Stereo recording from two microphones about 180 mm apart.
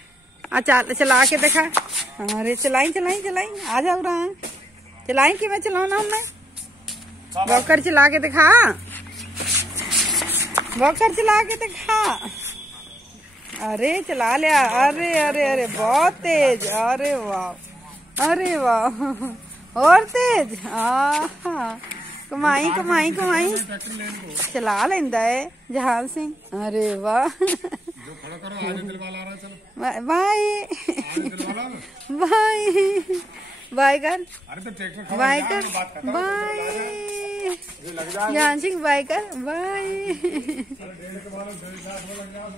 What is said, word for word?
अच्छा चला के देखा। अरे चलाई चलाई चलाई आ जाओ रहा चलाई कि मैं चलाना हमने वॉकर चला के दिखा वॉकर चला के दिखा। अरे चला लिया। अरे अरे अरे बहुत तेज। अरे वाह अरे वाह और तेज। हाँ कमाई कमाई कमाई चला लेंदा है जहाज सिंह। अरे वाह बाय बाय बाय कर बाय कर बाय जहाज सिंह बाय कर बाय।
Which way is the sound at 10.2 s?
10° right (ahead or behind).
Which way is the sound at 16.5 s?
15° right (ahead or behind).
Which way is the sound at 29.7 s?
Centre (ahead or behind).